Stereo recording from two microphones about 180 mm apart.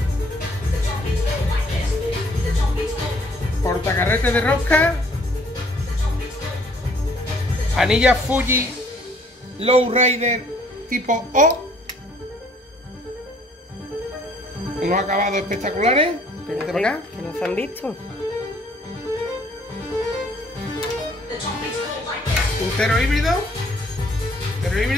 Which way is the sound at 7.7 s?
5° right (ahead or behind).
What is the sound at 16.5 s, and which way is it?
Speech, 5° left (ahead or behind).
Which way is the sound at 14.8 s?
45° right (ahead or behind).